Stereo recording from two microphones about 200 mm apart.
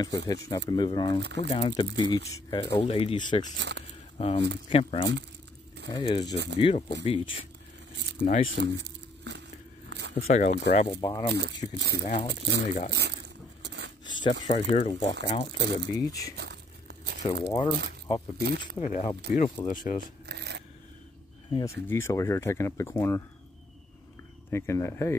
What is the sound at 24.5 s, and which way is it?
Speech, 15° left (ahead or behind).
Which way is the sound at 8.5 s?
65° right (ahead or behind).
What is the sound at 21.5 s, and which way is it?
Speech, 15° left (ahead or behind).